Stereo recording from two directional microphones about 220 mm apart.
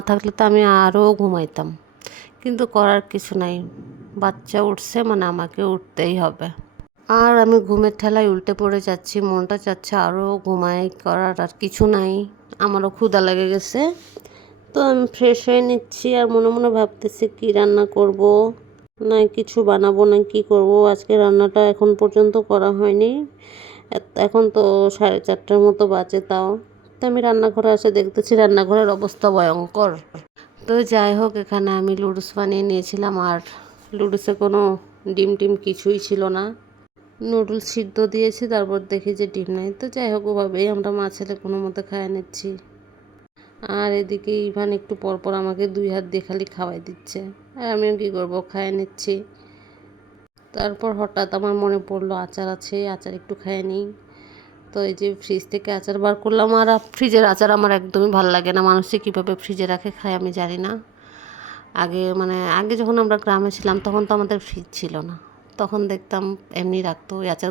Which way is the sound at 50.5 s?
20° right (ahead or behind).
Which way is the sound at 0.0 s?
45° right (ahead or behind).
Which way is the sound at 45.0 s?
15° right (ahead or behind).